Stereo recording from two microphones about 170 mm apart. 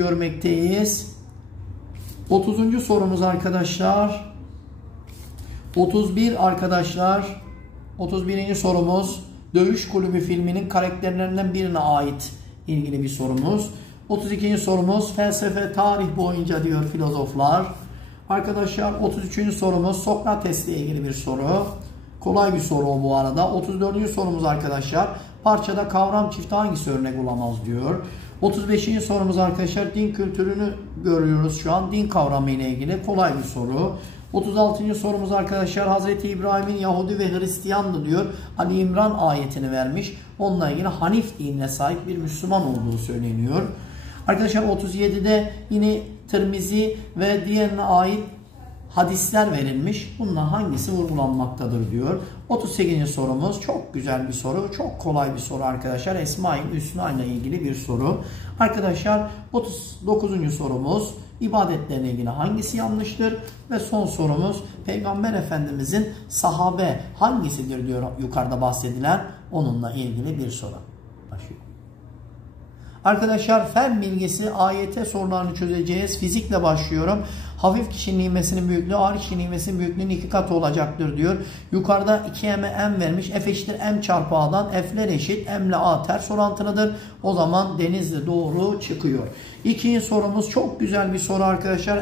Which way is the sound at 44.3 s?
35° right (ahead or behind).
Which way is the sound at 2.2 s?
35° right (ahead or behind).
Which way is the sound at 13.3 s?
35° right (ahead or behind).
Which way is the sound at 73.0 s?
25° right (ahead or behind).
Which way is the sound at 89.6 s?
30° right (ahead or behind).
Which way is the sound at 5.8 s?
30° right (ahead or behind).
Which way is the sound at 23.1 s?
35° right (ahead or behind).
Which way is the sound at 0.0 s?
35° right (ahead or behind).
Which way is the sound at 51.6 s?
35° right (ahead or behind).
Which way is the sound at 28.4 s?
35° right (ahead or behind).